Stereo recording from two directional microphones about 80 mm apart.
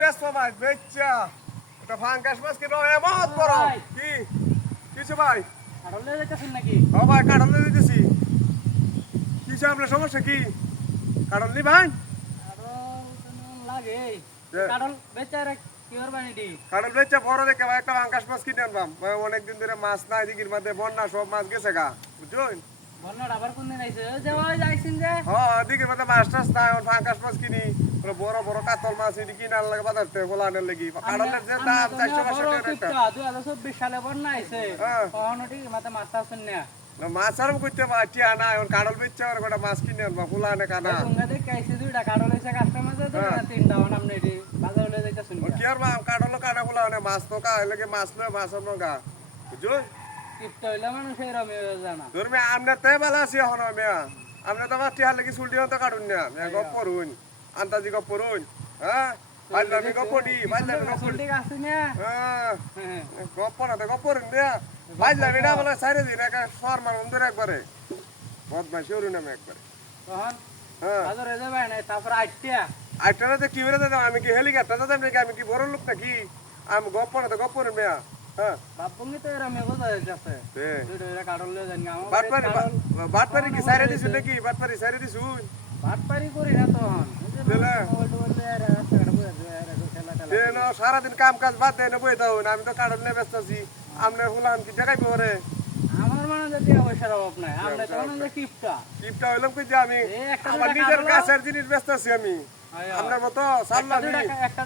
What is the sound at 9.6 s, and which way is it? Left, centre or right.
A man's voice, left.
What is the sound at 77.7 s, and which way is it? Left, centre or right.
Speech, left.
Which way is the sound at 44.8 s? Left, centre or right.
Left.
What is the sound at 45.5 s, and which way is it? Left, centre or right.
A man's voice, left.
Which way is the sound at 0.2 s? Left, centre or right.
Left.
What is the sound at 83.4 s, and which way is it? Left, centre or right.
A man's voice, left.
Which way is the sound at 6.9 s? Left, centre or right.
Left.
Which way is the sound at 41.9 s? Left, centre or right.
Left.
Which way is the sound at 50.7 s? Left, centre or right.
Left.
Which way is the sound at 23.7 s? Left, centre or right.
Left.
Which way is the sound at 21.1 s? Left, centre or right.
Left.